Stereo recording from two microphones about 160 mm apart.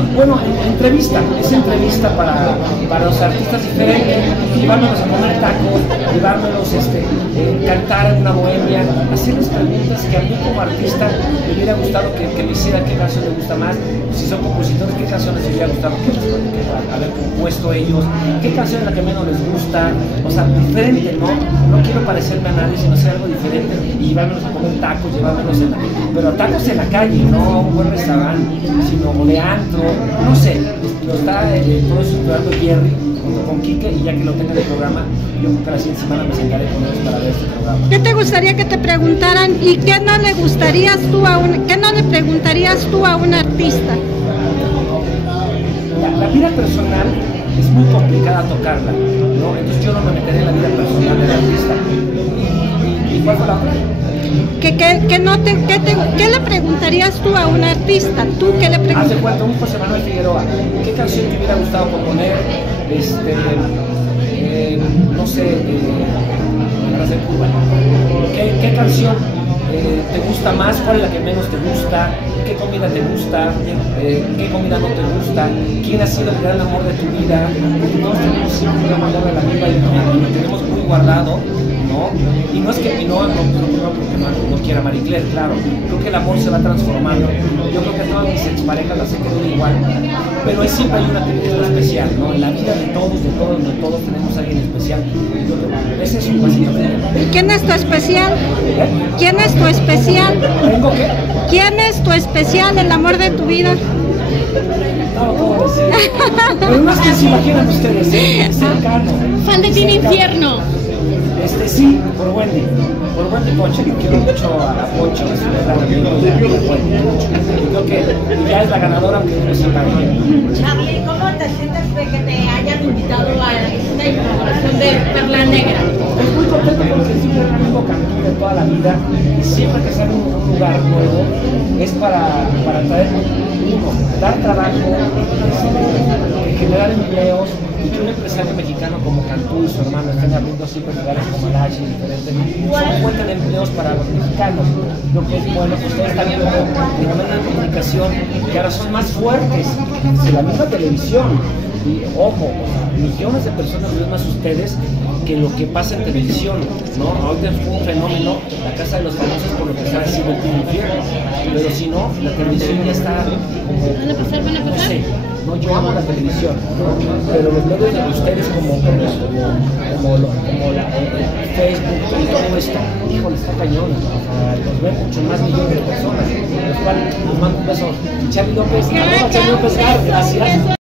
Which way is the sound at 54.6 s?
25° left (ahead or behind).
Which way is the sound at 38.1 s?
30° left (ahead or behind).